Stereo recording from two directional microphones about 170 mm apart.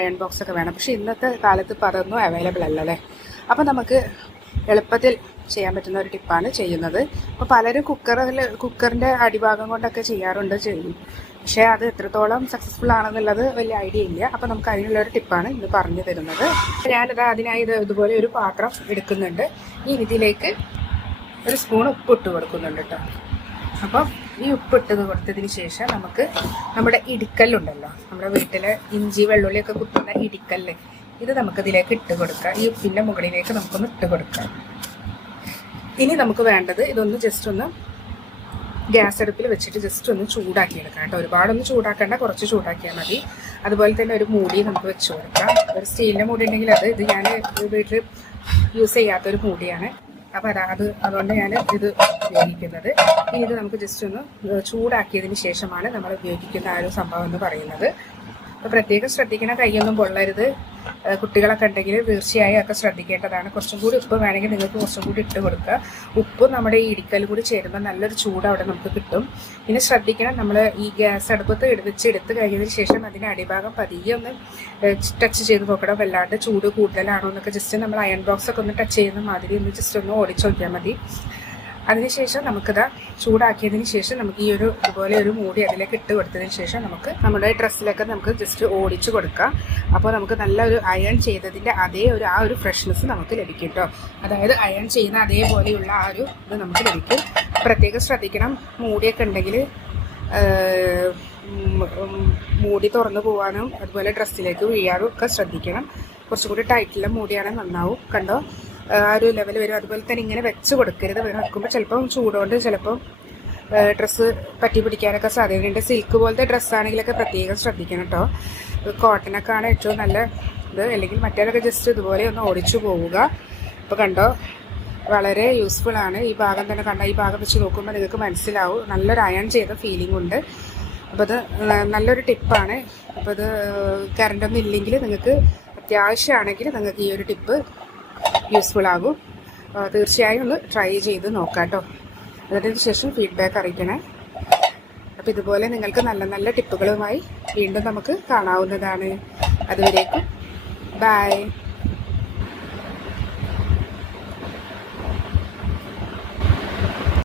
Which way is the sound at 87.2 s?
5° left (ahead or behind).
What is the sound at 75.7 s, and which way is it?
A woman's voice, 10° left (ahead or behind).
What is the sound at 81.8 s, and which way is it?
A woman's voice, 20° left (ahead or behind).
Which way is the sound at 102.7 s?
10° left (ahead or behind).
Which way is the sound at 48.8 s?
10° left (ahead or behind).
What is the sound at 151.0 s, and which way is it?
A woman's voice, 15° left (ahead or behind).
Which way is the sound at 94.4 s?
65° left (ahead or behind).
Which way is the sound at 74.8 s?
20° left (ahead or behind).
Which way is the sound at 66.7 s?
20° left (ahead or behind).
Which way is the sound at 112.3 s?
10° left (ahead or behind).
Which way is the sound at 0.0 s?
5° left (ahead or behind).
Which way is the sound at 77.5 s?
15° left (ahead or behind).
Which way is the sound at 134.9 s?
15° left (ahead or behind).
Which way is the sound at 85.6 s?
20° left (ahead or behind).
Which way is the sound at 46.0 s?
20° left (ahead or behind).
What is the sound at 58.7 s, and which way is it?
Speech, 20° left (ahead or behind).